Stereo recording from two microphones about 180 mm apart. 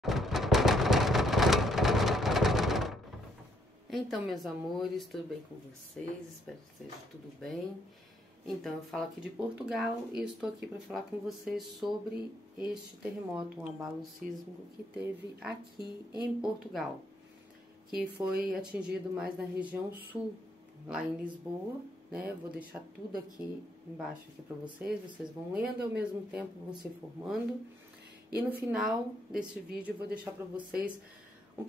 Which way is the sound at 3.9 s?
Centre (ahead or behind).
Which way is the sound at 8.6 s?
Centre (ahead or behind).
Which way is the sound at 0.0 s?
Centre (ahead or behind).